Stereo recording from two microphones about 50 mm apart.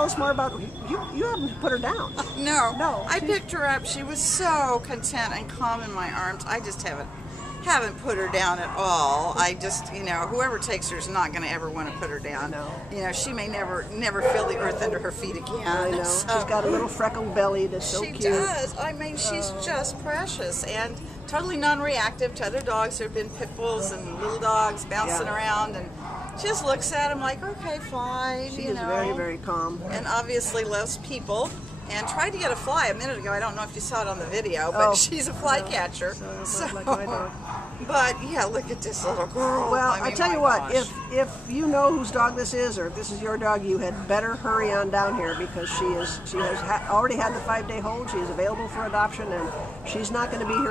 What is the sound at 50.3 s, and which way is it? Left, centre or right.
Speech, left.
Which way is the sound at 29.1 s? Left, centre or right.
Centre.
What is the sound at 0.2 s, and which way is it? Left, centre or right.
Speech, left.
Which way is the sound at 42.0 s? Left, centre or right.
Centre.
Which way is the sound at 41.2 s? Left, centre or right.
Left.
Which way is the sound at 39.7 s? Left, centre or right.
Centre.